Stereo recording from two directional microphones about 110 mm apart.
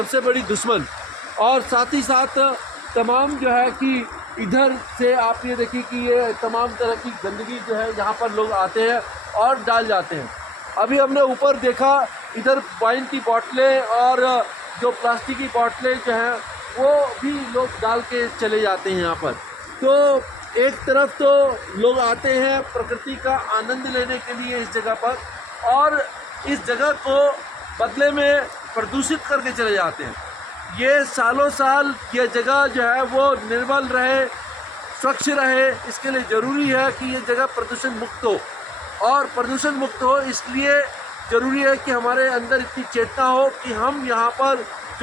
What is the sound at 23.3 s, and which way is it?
A man's voice, 30° right (ahead or behind).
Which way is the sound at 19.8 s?
45° right (ahead or behind).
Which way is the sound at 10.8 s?
30° right (ahead or behind).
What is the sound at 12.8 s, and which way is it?
Speech, 5° right (ahead or behind).